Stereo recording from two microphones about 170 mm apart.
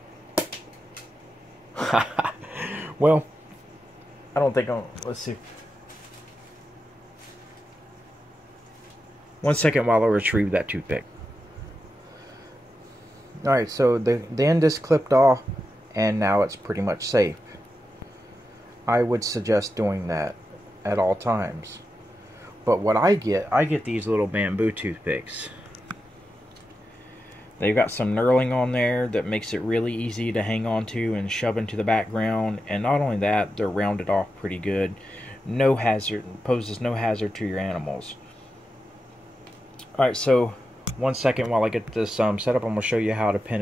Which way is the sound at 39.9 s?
5° left (ahead or behind).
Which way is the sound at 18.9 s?
20° right (ahead or behind).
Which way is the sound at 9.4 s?
10° left (ahead or behind).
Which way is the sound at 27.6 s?
10° left (ahead or behind).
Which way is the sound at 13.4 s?
20° right (ahead or behind).